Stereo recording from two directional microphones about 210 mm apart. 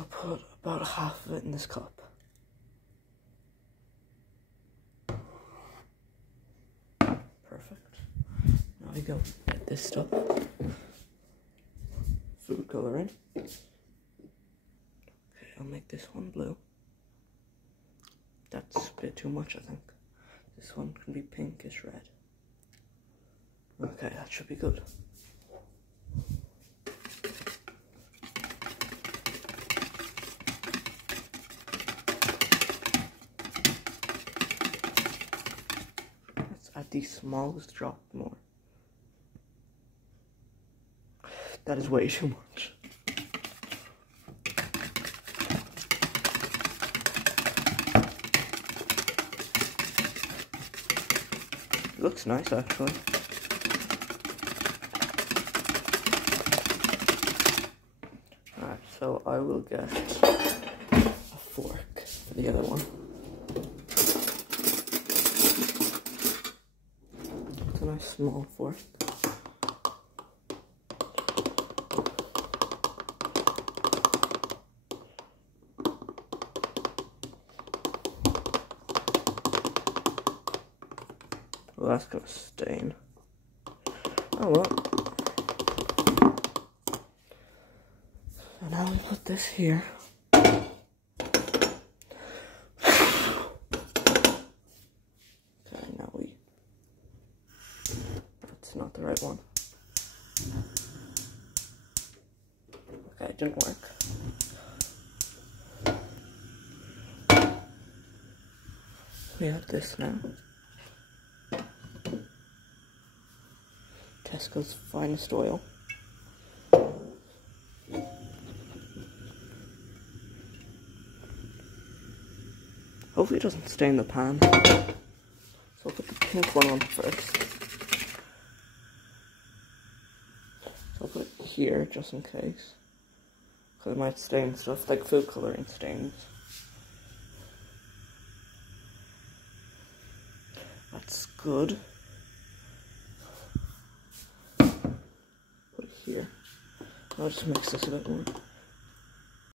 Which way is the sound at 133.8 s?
15° right (ahead or behind).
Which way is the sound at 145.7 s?
20° right (ahead or behind).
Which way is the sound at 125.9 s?
10° right (ahead or behind).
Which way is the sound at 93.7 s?
45° right (ahead or behind).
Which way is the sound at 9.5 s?
60° right (ahead or behind).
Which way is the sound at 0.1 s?
10° right (ahead or behind).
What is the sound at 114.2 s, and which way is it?
Speech, 15° right (ahead or behind).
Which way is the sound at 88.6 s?
25° right (ahead or behind).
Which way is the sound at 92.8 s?
30° right (ahead or behind).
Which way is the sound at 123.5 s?
15° right (ahead or behind).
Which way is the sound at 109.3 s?
20° right (ahead or behind).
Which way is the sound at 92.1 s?
15° right (ahead or behind).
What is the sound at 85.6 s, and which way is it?
Computer keyboard, 45° right (ahead or behind).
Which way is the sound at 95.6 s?
20° right (ahead or behind).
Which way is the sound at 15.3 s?
Centre (ahead or behind).